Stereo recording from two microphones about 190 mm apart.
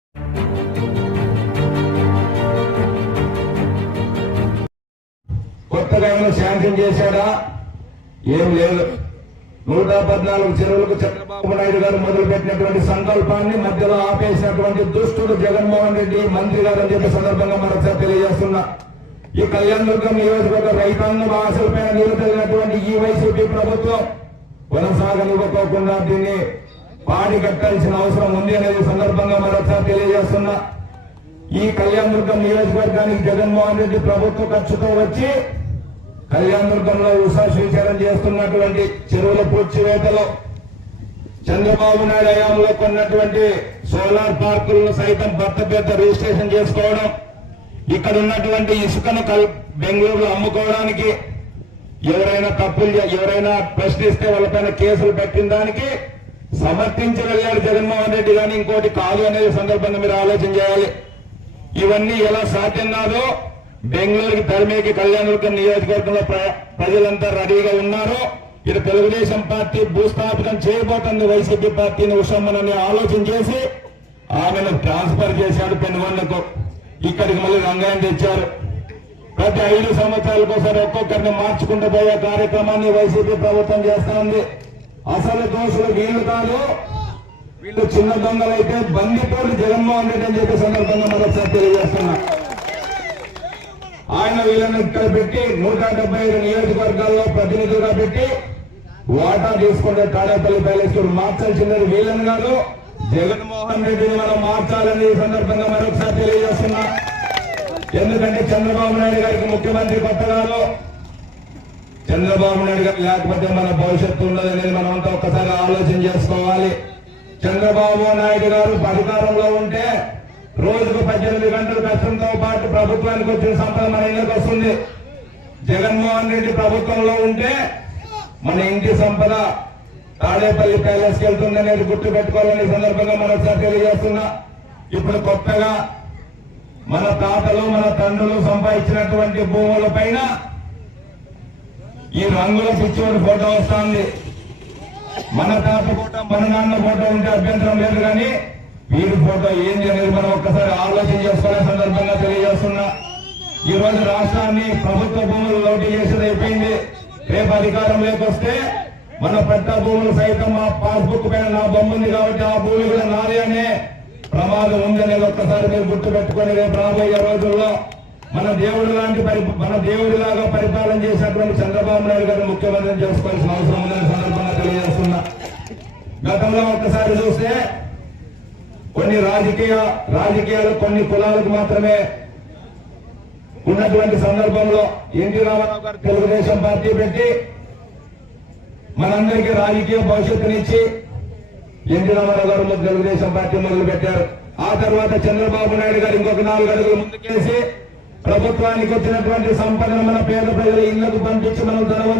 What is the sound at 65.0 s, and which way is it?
A man's voice, 45° right (ahead or behind).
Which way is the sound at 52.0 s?
40° right (ahead or behind).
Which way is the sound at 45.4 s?
40° right (ahead or behind).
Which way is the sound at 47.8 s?
45° right (ahead or behind).